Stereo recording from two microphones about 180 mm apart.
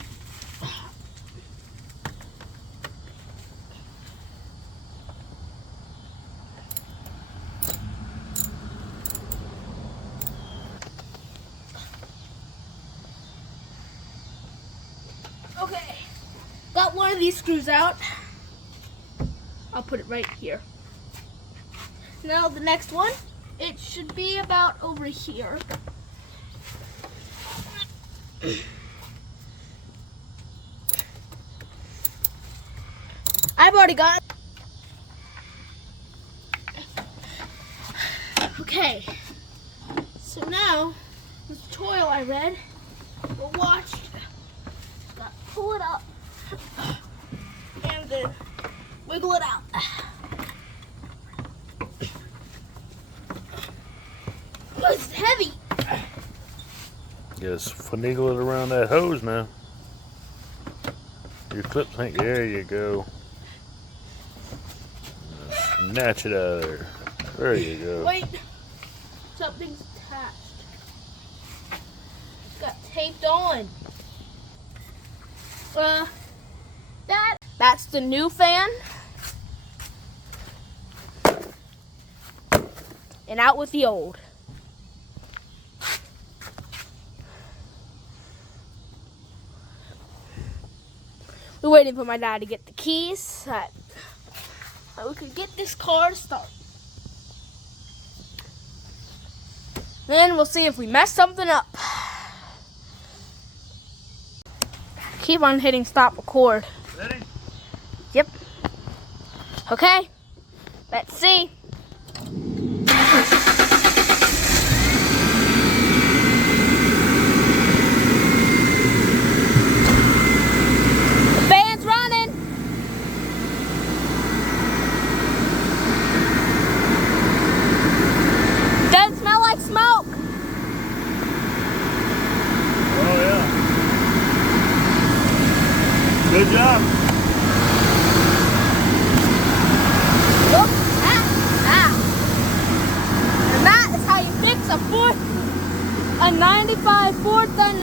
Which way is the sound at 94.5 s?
10° left (ahead or behind).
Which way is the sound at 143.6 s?
10° right (ahead or behind).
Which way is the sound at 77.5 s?
15° left (ahead or behind).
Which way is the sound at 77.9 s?
25° left (ahead or behind).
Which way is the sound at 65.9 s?
10° right (ahead or behind).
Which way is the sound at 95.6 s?
40° left (ahead or behind).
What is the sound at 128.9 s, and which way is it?
Vehicle, 35° right (ahead or behind).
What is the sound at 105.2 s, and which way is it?
Speech, 5° right (ahead or behind).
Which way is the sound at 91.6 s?
30° left (ahead or behind).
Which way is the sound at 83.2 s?
5° left (ahead or behind).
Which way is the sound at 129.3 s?
10° right (ahead or behind).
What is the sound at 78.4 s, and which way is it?
Speech, 10° left (ahead or behind).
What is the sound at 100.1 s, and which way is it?
Speech, 25° left (ahead or behind).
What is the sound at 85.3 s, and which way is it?
Walk, 25° left (ahead or behind).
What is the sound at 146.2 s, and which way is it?
Vehicle, 25° right (ahead or behind).